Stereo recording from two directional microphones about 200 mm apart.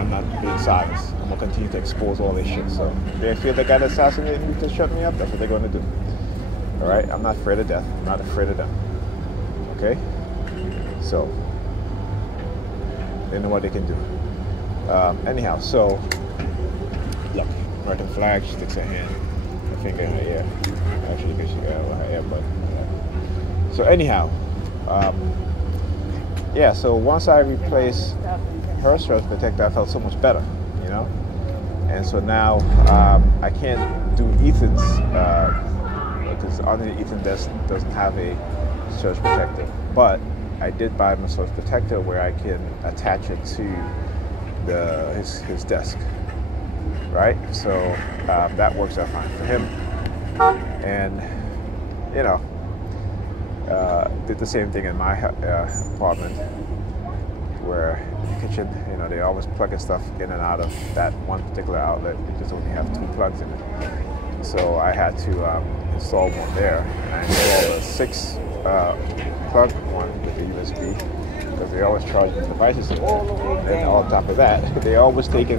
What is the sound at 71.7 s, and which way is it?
Speech, 40° left (ahead or behind).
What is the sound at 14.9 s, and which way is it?
Speech, 45° left (ahead or behind).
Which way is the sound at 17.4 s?
40° left (ahead or behind).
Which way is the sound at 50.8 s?
45° left (ahead or behind).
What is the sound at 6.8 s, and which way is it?
Speech, 40° left (ahead or behind).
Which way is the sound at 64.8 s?
40° left (ahead or behind).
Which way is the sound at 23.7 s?
45° left (ahead or behind).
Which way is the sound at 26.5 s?
45° left (ahead or behind).